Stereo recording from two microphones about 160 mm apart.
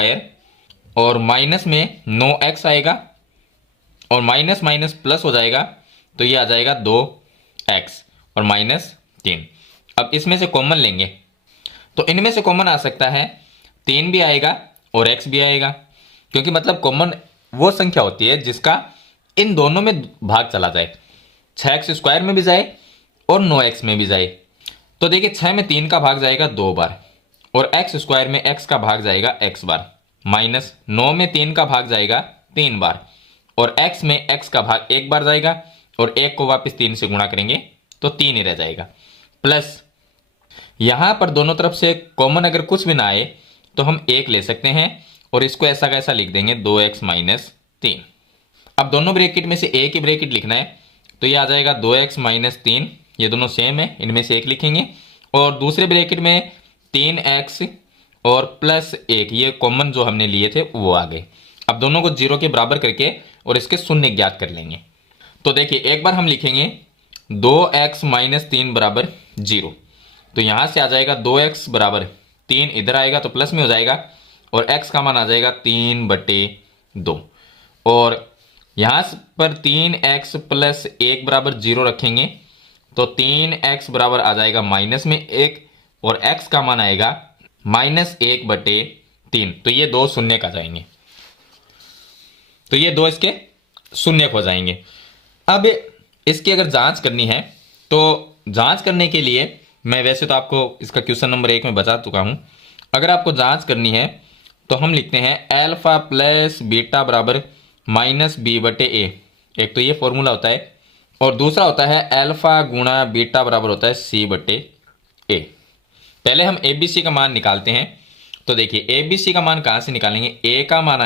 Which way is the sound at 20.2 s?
30° left (ahead or behind).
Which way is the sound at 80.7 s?
25° left (ahead or behind).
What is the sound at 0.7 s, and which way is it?
Speech, 35° left (ahead or behind).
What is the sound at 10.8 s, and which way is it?
Speech, 30° left (ahead or behind).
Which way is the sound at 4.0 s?
40° left (ahead or behind).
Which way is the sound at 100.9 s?
40° left (ahead or behind).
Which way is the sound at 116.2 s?
30° left (ahead or behind).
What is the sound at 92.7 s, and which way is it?
Speech, 40° left (ahead or behind).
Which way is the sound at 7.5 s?
35° left (ahead or behind).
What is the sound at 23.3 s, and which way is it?
Speech, 35° left (ahead or behind).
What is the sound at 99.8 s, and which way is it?
Speech, 50° left (ahead or behind).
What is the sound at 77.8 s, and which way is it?
Speech, 30° left (ahead or behind).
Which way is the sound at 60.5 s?
30° left (ahead or behind).